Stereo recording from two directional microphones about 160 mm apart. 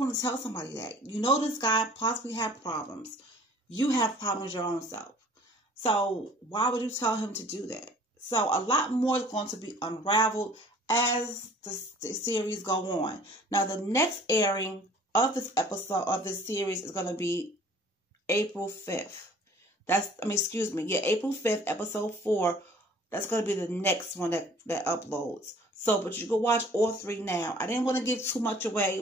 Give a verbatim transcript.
want to tell somebody that. You know this guy possibly have problems. You have problems your own self. So why would you tell him to do that? So a lot more is going to be unraveled as the, the series go on. Now, the next airing of this episode of this series is going to be April fifth. That's, I mean, excuse me. Yeah, April fifth, episode four. That's going to be the next one that, that uploads. So, but you can watch all three now. I didn't want to give too much away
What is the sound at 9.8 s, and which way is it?
Speech, 35° left (ahead or behind).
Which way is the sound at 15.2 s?
20° left (ahead or behind).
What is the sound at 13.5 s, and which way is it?
Speech, 15° left (ahead or behind).